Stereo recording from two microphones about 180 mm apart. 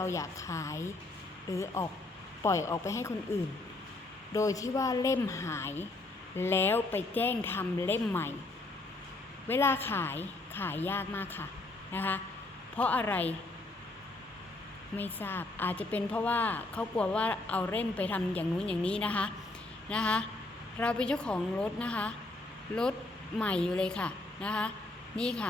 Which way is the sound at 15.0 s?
10° left (ahead or behind).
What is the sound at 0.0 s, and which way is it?
A woman's voice, 15° left (ahead or behind).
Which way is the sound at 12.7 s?
10° left (ahead or behind).